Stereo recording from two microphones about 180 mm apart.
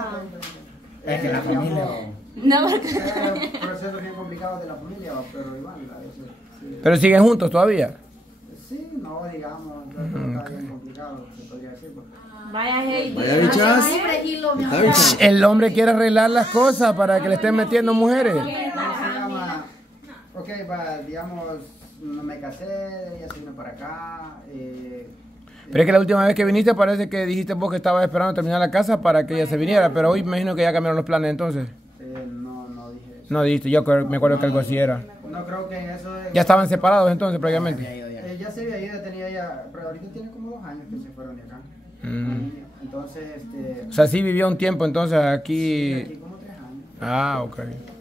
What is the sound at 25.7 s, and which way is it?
Speech, centre (ahead or behind).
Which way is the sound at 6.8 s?
5° right (ahead or behind).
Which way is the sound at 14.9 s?
Centre (ahead or behind).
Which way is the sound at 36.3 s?
Centre (ahead or behind).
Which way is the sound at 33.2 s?
5° left (ahead or behind).